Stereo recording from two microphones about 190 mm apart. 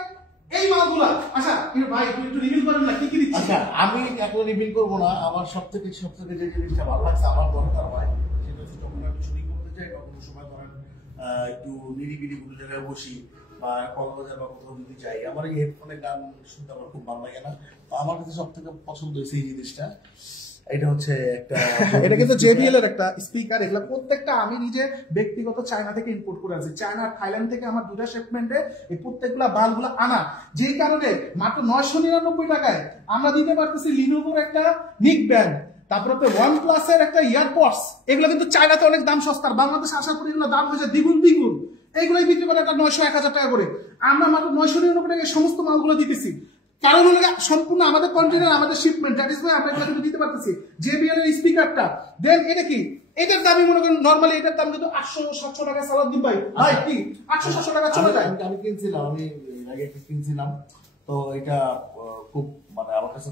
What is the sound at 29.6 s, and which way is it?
A man's voice, 15° left (ahead or behind).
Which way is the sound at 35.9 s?
40° left (ahead or behind).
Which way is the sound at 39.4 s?
15° left (ahead or behind).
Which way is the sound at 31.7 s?
30° left (ahead or behind).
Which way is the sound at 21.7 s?
30° left (ahead or behind).